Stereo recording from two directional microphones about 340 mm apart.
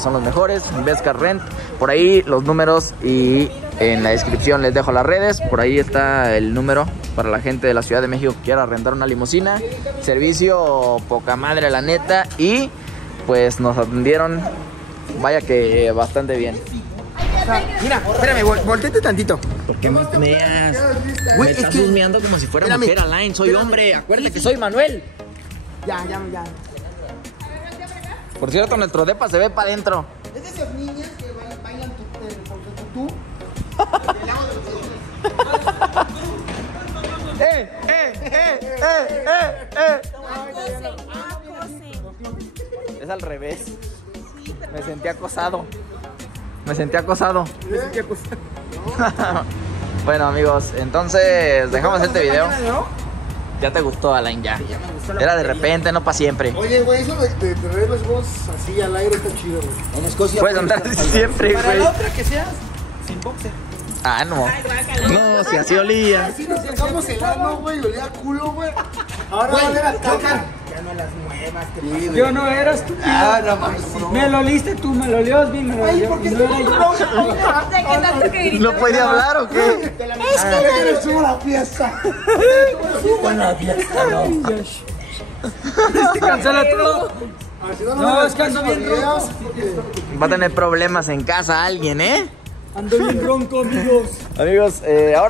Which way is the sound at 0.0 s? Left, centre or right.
Centre.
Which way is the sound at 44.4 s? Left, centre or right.
Centre.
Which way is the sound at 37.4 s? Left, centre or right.
Centre.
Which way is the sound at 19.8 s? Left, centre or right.
Right.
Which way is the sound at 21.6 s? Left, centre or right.
Right.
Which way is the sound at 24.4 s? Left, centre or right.
Centre.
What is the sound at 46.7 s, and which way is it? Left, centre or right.
Speech, centre.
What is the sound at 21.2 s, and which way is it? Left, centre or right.
Bicycle bell, centre.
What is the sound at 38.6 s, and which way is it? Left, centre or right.
Speech, centre.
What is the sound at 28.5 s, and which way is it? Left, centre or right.
Speech, centre.